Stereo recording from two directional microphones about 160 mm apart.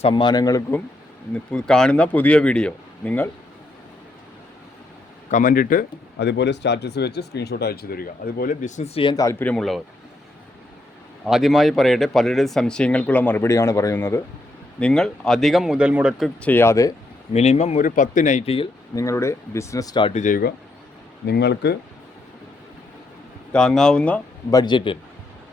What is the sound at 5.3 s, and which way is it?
Speech, 60° left (ahead or behind).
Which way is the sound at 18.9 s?
20° left (ahead or behind).